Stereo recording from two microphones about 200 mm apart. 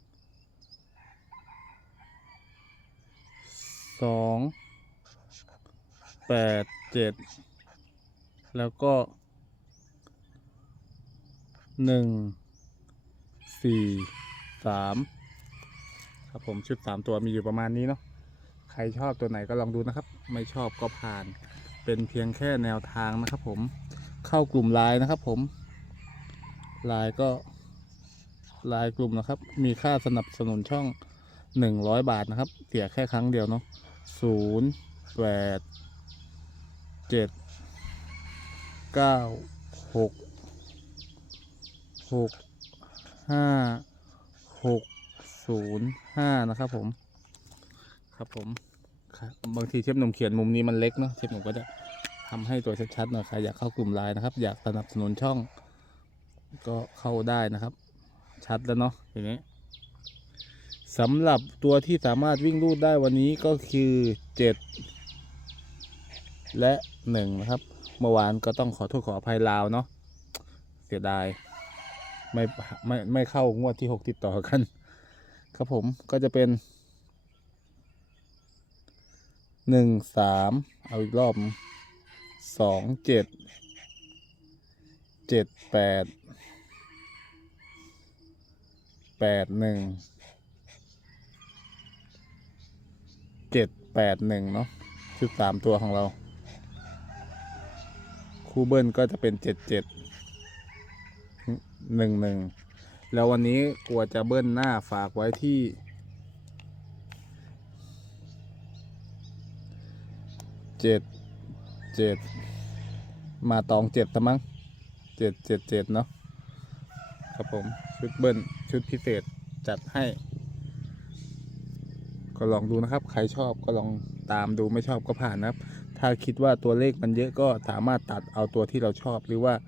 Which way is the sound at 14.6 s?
10° left (ahead or behind).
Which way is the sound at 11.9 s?
5° left (ahead or behind).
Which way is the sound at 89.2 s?
15° left (ahead or behind).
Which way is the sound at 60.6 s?
10° left (ahead or behind).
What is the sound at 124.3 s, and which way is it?
Speech, 10° right (ahead or behind).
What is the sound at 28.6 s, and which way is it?
Speech, 20° left (ahead or behind).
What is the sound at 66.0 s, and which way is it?
Bird, 5° left (ahead or behind).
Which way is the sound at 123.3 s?
30° right (ahead or behind).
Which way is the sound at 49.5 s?
15° left (ahead or behind).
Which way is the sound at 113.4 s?
20° left (ahead or behind).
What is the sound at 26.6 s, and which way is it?
Speech, 20° left (ahead or behind).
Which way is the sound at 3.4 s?
10° left (ahead or behind).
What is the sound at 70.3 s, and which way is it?
Vehicle, 10° left (ahead or behind).